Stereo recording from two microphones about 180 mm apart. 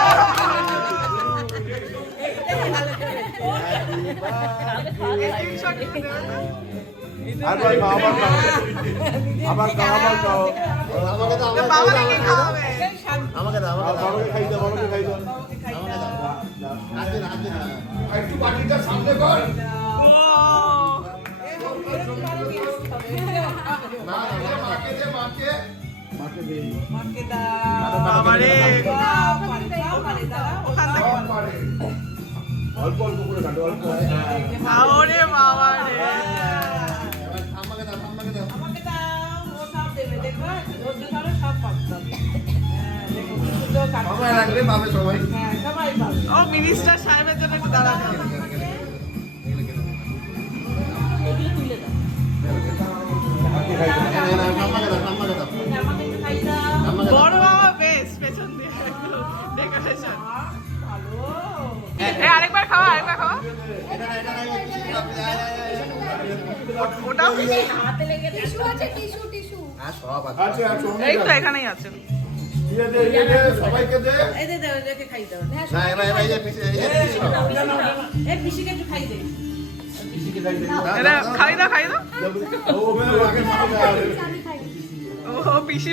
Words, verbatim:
আবার খাও আবার খাও আবার খাও আবার খাও আমাকে দাও বাবাকে খাওয়াবে আমাকে দাও আমাকে খাই দাও বাবাকে খাই দাও আমাকে দাও আজকে আজকে না একটু বাটিটা সামনে কর না না মাকে দে মাকে মাকে দে মাকে দাও বাবারে দাও পারে দাও ওখানে পারে অল্প অল্প করে কাটো অল্প আরে বাবা রে আমাকে দাও আমাকে দাও আমাকে দাও ও সব দেবে দেখো ওর জন্য সব পাবে হ্যাঁ দেখো সুন্দর কাটো বাবা লাগলে পাবে সবাই হ্যাঁ সবাই পাবে ও মিনিস্টার সাহেবের জন্য একটু দাঁড়া এগুলো তুলে দাও আমাকে খাই দাও আমাকে দাও আমাকে দাও আমাকে খাই দাও বড় বাবা বেশ পেছন দিয়ে ডেকোরেশন ভালো আরেকবার খাওয়া আরেকবার খাওয়া ওটাও হাতে লেগে টিস্যু আছে টিস্যু টিস্যু হ্যাঁ সব আছে আচ্ছা আচ্ছা এই তো এখানেই আছে দিয়ে দে দিয়ে দে সবাইকে দে এই দে দে ওদেরকে খাই দাও না ভাই ভাই এই পিসি এই পিসিকে একটু খাই দে পিসিকে খাই দে আরে খাই দাও খাই দাও ও মে আগে খাই ও পিসি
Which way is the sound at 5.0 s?
15° left (ahead or behind).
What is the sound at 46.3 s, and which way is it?
Speech, 45° left (ahead or behind).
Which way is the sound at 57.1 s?
45° left (ahead or behind).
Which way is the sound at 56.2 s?
Centre (ahead or behind).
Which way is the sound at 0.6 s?
15° left (ahead or behind).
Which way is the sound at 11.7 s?
20° left (ahead or behind).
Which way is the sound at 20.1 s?
50° left (ahead or behind).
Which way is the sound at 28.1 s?
35° left (ahead or behind).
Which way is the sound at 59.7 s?
40° left (ahead or behind).